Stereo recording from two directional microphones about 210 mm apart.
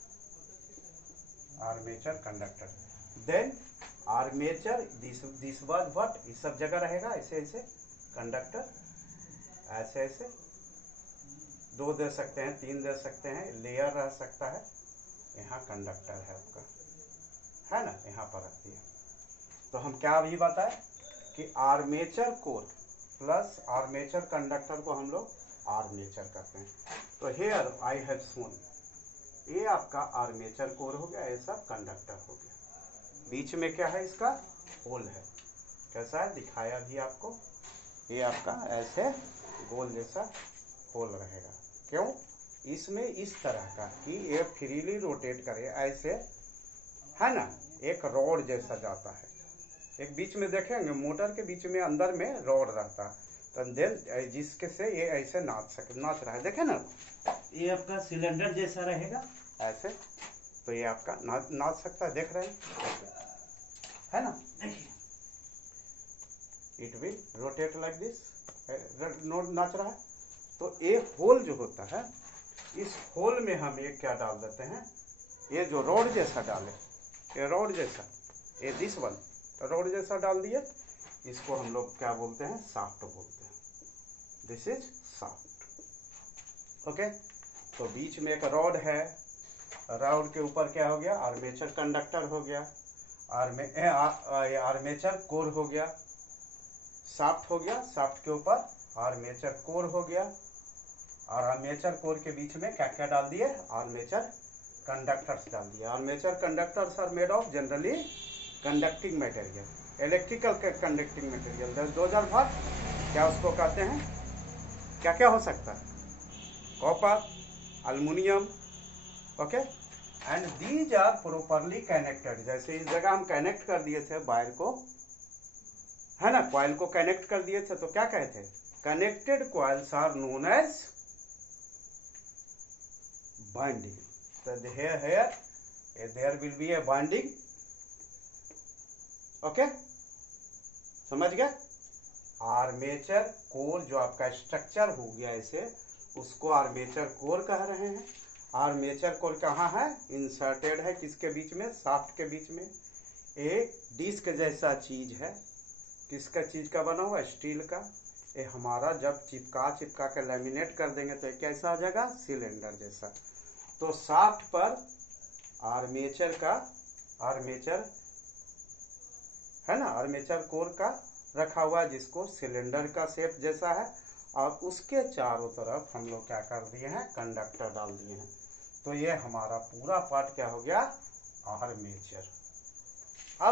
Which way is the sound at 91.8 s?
20° right (ahead or behind).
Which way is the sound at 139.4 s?
20° right (ahead or behind).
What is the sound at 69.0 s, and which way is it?
Speech, 20° right (ahead or behind).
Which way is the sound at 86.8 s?
15° right (ahead or behind).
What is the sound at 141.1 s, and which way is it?
Speech, 20° right (ahead or behind).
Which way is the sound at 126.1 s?
10° right (ahead or behind).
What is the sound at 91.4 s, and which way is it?
Speech, 20° right (ahead or behind).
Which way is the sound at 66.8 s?
15° right (ahead or behind).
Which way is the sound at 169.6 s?
15° right (ahead or behind).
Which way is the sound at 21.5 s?
15° right (ahead or behind).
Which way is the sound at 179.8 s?
15° right (ahead or behind).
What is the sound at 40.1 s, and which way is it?
Speech, 15° right (ahead or behind).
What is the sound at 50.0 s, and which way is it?
Speech, 10° right (ahead or behind).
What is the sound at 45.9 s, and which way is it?
Speech, 10° right (ahead or behind).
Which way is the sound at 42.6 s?
20° right (ahead or behind).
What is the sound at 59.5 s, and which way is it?
Speech, 15° left (ahead or behind).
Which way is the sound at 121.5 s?
10° right (ahead or behind).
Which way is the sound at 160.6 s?
15° right (ahead or behind).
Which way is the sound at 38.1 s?
20° right (ahead or behind).